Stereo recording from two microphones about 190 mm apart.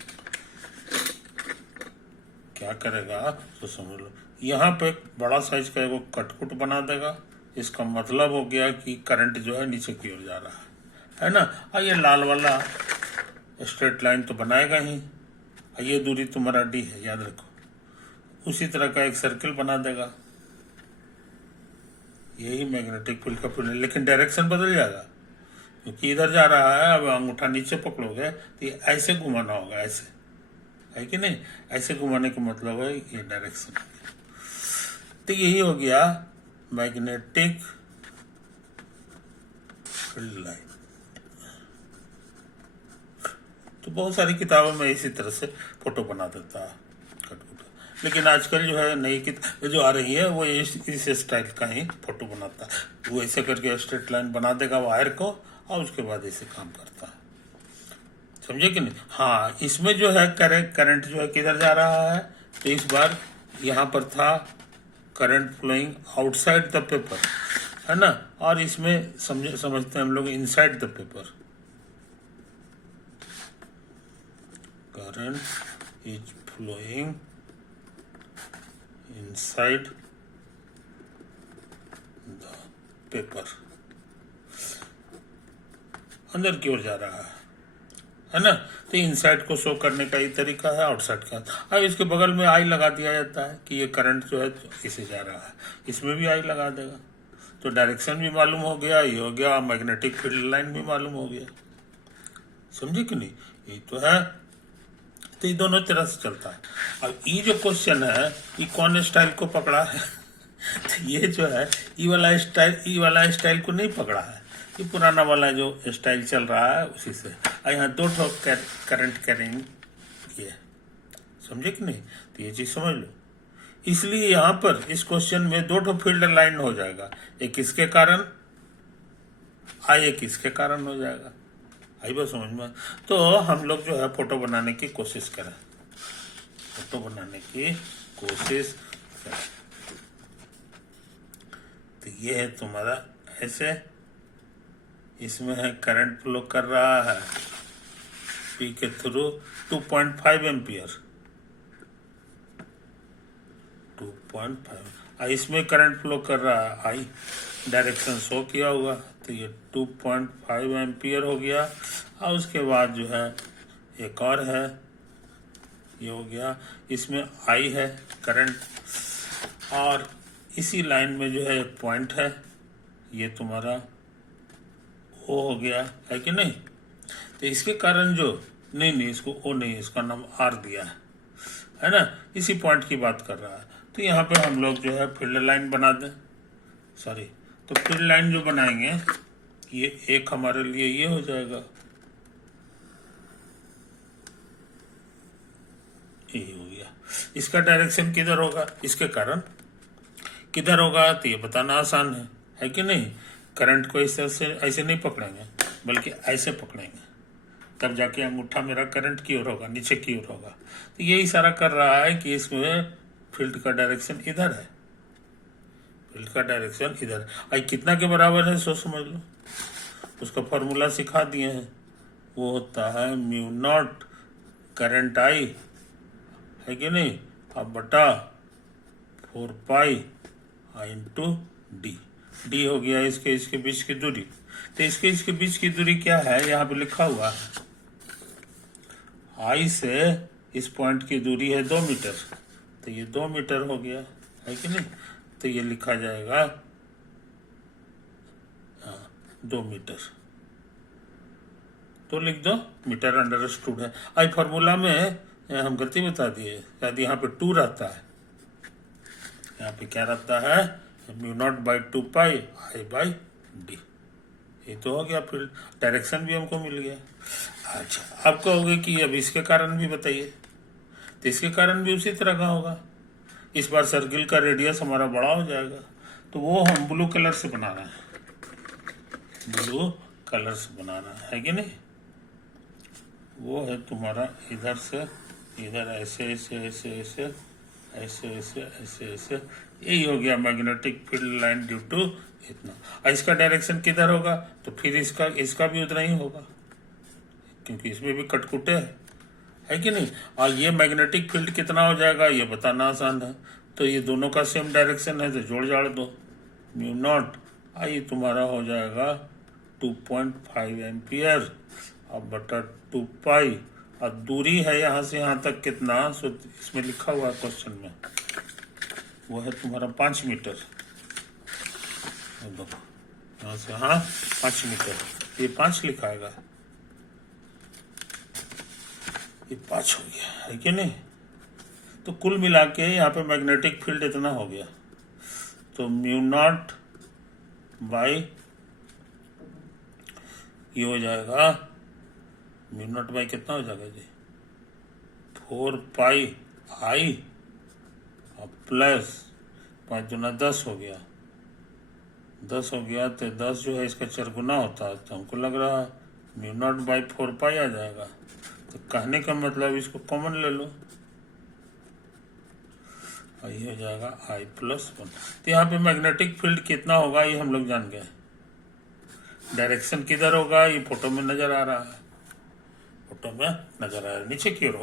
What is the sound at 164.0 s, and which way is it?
A man's voice, 30° right (ahead or behind).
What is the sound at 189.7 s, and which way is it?
A man's voice, 30° right (ahead or behind).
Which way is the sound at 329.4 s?
20° right (ahead or behind).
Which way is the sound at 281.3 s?
30° right (ahead or behind).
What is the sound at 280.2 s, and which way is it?
Speech, 25° right (ahead or behind).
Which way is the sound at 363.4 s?
35° right (ahead or behind).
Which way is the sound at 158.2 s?
25° right (ahead or behind).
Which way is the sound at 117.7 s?
35° right (ahead or behind).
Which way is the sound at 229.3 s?
25° right (ahead or behind).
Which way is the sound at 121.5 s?
25° right (ahead or behind).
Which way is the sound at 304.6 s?
25° right (ahead or behind).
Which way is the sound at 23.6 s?
25° right (ahead or behind).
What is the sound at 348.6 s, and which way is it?
A man's voice, 30° right (ahead or behind).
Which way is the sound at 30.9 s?
35° right (ahead or behind).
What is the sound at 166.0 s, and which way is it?
A man's voice, 25° right (ahead or behind).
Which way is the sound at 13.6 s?
25° right (ahead or behind).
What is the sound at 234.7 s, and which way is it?
Speech, 30° right (ahead or behind).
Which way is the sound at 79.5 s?
30° right (ahead or behind).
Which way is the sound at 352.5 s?
25° right (ahead or behind).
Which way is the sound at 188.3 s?
55° right (ahead or behind).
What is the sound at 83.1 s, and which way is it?
Speech, 30° right (ahead or behind).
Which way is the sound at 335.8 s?
30° right (ahead or behind).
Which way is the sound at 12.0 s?
35° right (ahead or behind).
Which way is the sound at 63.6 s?
25° right (ahead or behind).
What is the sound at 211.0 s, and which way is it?
Speech, 35° right (ahead or behind).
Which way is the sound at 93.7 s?
25° right (ahead or behind).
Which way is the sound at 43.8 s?
30° right (ahead or behind).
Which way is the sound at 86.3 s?
30° right (ahead or behind).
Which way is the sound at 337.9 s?
30° right (ahead or behind).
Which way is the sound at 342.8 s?
25° right (ahead or behind).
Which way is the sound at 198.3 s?
15° right (ahead or behind).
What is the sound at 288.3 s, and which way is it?
Speech, 30° right (ahead or behind).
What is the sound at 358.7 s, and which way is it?
A man's voice, 25° right (ahead or behind).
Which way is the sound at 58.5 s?
25° right (ahead or behind).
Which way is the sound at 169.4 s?
25° right (ahead or behind).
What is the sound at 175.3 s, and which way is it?
A man's voice, 30° right (ahead or behind).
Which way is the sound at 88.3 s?
30° right (ahead or behind).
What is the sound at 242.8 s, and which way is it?
Speech, 25° right (ahead or behind).